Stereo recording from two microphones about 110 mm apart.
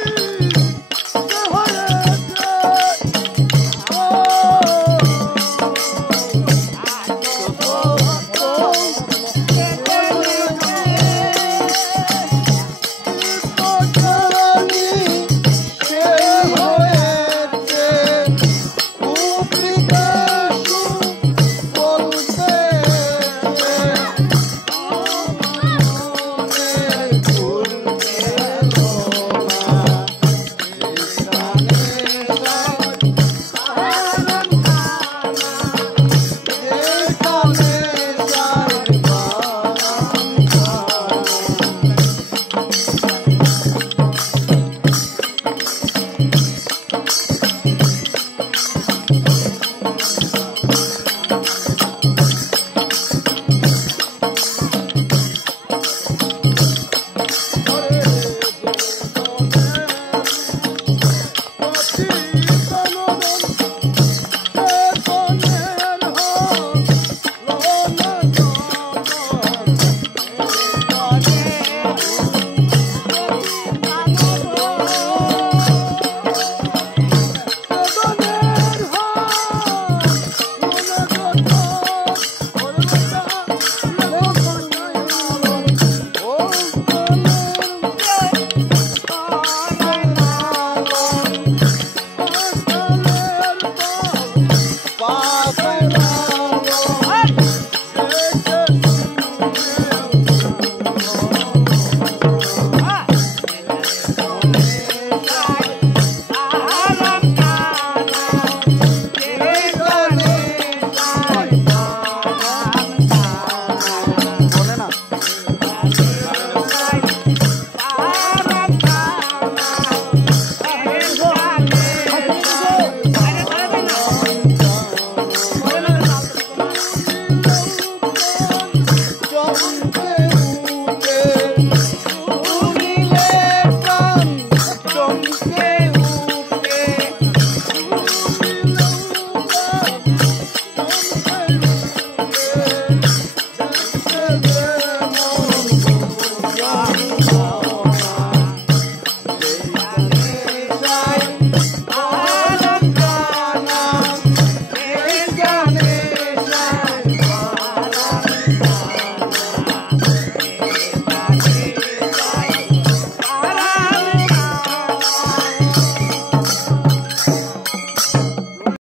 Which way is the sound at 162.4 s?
10° right (ahead or behind).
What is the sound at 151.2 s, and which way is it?
Music, 20° right (ahead or behind).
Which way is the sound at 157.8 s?
25° right (ahead or behind).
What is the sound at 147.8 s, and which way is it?
Music, 20° right (ahead or behind).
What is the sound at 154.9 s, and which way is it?
Music, 15° right (ahead or behind).